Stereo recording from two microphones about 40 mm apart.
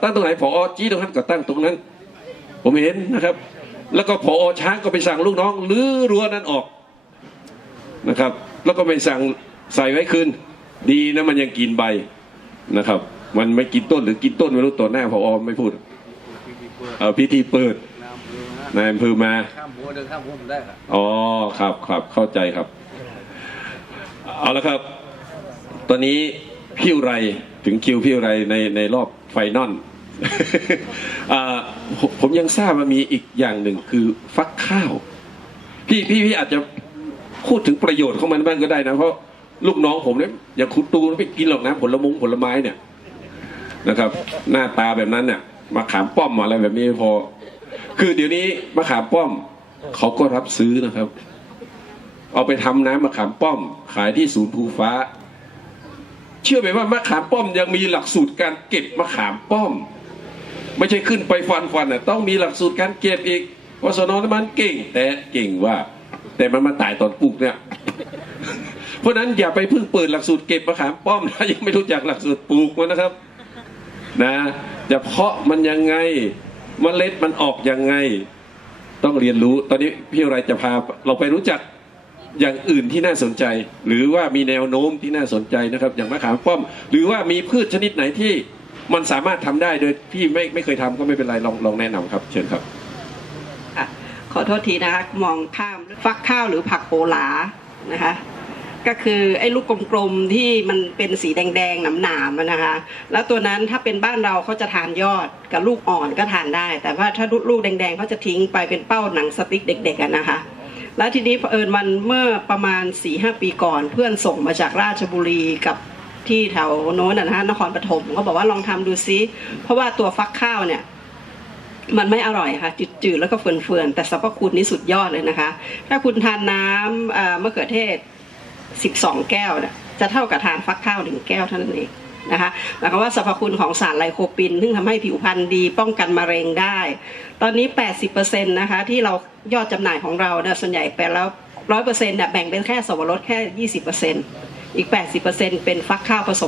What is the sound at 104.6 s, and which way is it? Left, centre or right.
Speech, left.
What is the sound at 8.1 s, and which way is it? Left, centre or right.
A man's voice, left.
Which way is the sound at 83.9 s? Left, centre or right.
Left.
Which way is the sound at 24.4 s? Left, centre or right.
Left.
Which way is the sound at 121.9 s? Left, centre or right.
Left.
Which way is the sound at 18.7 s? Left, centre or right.
Left.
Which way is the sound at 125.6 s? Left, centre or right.
Left.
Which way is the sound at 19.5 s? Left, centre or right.
Centre.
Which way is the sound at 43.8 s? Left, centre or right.
Left.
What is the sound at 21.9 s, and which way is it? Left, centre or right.
A man's voice, left.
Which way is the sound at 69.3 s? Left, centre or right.
Left.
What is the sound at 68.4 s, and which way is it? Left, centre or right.
Chuckle, left.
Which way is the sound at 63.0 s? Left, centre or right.
Left.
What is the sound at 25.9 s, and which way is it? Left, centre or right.
A man's voice, left.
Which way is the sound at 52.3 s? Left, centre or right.
Left.